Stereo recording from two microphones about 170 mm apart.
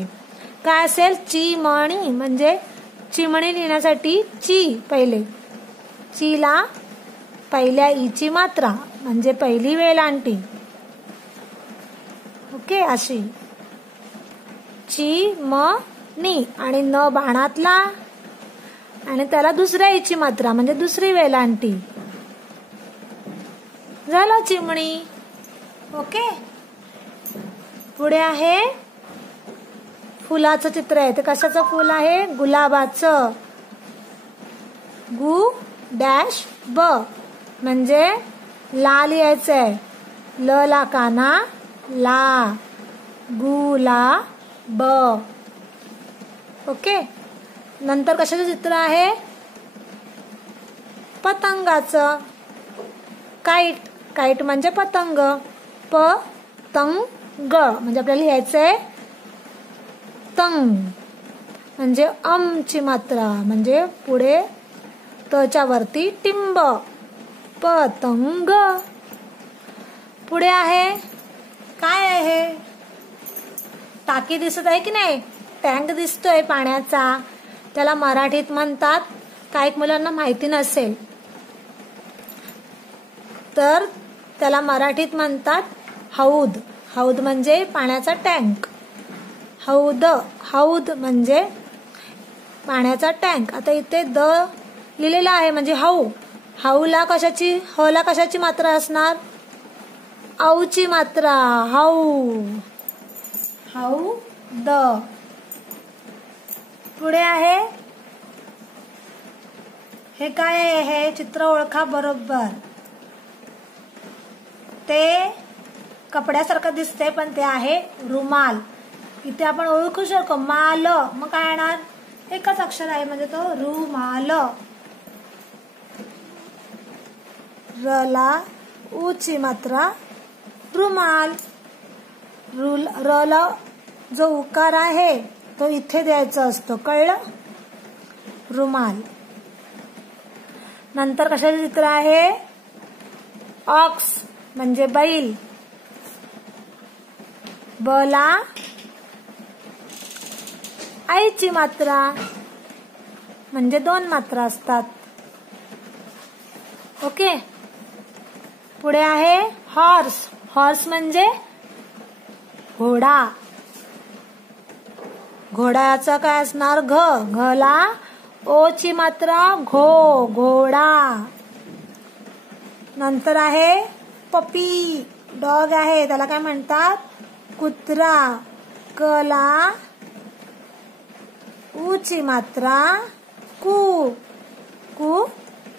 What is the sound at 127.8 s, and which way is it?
A woman's voice, 20° right (ahead or behind).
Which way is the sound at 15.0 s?
10° right (ahead or behind).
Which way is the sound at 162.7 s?
10° right (ahead or behind).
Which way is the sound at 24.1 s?
10° right (ahead or behind).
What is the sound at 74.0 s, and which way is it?
Speech, centre (ahead or behind).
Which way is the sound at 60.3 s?
5° right (ahead or behind).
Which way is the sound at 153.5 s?
10° right (ahead or behind).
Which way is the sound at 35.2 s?
5° right (ahead or behind).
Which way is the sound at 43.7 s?
10° right (ahead or behind).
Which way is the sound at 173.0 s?
15° right (ahead or behind).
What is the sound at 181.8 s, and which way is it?
A woman's voice, 15° right (ahead or behind).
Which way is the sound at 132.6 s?
25° right (ahead or behind).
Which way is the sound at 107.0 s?
10° right (ahead or behind).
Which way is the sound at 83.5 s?
Centre (ahead or behind).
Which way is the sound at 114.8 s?
Centre (ahead or behind).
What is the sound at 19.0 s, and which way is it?
A woman's voice, 10° right (ahead or behind).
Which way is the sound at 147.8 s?
10° right (ahead or behind).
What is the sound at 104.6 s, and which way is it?
A woman's voice, centre (ahead or behind).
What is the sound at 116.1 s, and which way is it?
A woman's voice, centre (ahead or behind).